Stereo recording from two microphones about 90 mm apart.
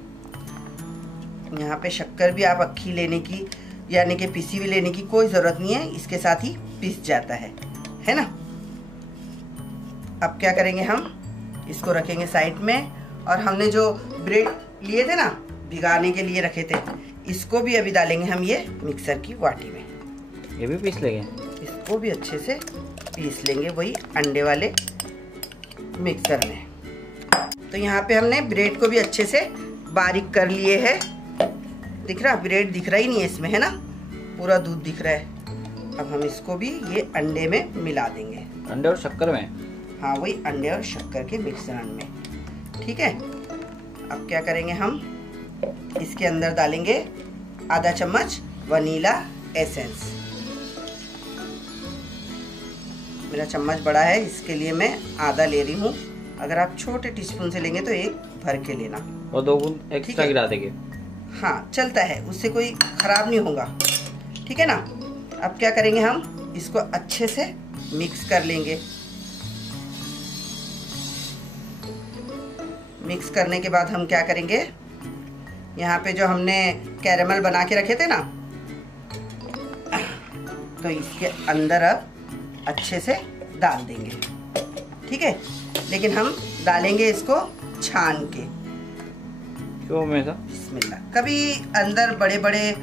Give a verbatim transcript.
यहाँ पे शक्कर भी आप अक्खी लेने की यानी कि पिसी हुई लेने की कोई ज़रूरत नहीं है, इसके साथ ही पिस जाता है, है ना। अब क्या करेंगे, हम इसको रखेंगे साइड में, और हमने जो ब्रेड लिए थे ना भिगाने के लिए रखे थे, इसको भी अभी डालेंगे हम ये मिक्सर की वाटी में। ये भी पीस लेंगे, इसको भी अच्छे से पीस लेंगे वही अंडे वाले मिक्सर में। तो यहाँ पे हमने ब्रेड को भी अच्छे से बारीक कर लिए है। दिख रहा, ब्रेड दिख रहा ही नहीं है इसमें, है ना, पूरा दूध दिख रहा है। अब हम इसको भी ये अंडे में मिला देंगे, अंडे और शक्कर में। हाँ, वही अंडे और शक्कर के मिश्रण में, ठीक है। अब क्या करेंगे, हम इसके अंदर डालेंगे आधा चम्मच वनीला एसेंस। मेरा चम्मच बड़ा है, इसके लिए मैं आधा ले रही हूँ। अगर आप छोटे टीस्पून से लेंगे तो एक भर के लेना, और दो बूंद एक्स्ट्रा गिरा देंगे। हाँ, चलता है, उससे कोई खराब नहीं होगा, ठीक है ना। अब क्या करेंगे, हम इसको अच्छे से मिक्स कर लेंगे। मिक्स करने के बाद हम क्या करेंगे, यहाँ पे जो हमने कैरेमल बना के रखे थे ना, तो इसके अंदर अब अच्छे से डाल देंगे, ठीक है। लेकिन हम डालेंगे इसको छान के। क्यों में था? बिस्मिल्लाह। कभी अंदर बड़े बड़े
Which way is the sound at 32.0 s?
5° left (ahead or behind).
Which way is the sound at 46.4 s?
5° right (ahead or behind).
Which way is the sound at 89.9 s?
10° right (ahead or behind).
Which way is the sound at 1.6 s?
5° left (ahead or behind).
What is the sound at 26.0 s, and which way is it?
Speech, 10° left (ahead or behind).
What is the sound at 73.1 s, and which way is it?
Speech, 5° right (ahead or behind).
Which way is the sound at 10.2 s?
5° right (ahead or behind).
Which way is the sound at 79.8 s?
20° right (ahead or behind).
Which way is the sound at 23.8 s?
15° left (ahead or behind).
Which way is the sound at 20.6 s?
5° right (ahead or behind).